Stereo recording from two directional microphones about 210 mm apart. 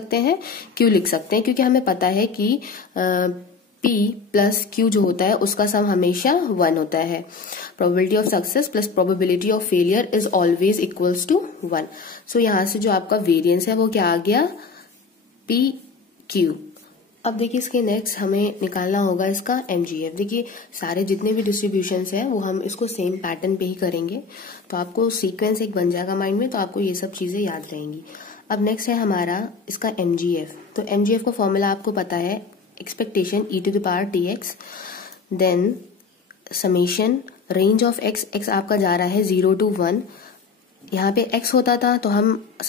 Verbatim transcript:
सकते हैं, क्यू लिख सकते हैं, क्योंकि हमें पता है कि P प्लस Q जो होता है उसका सम हमेशा वन होता है। Probability of success plus probability of failure is always equals to one. सो यहाँ से जो आपका वेरिएंस है वो क्या आ गया, P Q। अब देखिए इसके नेक्स्ट हमें निकालना होगा इसका एम जी एफ। देखिए सारे जितने भी डिस्ट्रीब्यूशंस हैं वो हम इसको सेम पैटर्न पे ही करेंगे, तो आपको सीक्वेंस एक बन जाएगा माइंड में, तो आपको ये सब चीजें याद रहेंगी। अब नेक्स्ट है हमारा इसका एम जी एफ। तो एम जी एफ का फॉर्मूला आपको पता है, expectation E to the power T x, then summation range of x, x आपका जा रहा है जीरो टू वन। यहाँ पे x होता था तो हम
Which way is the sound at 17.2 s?
30° left (ahead or behind).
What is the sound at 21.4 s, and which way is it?
Speech, 40° left (ahead or behind).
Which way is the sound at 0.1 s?
45° left (ahead or behind).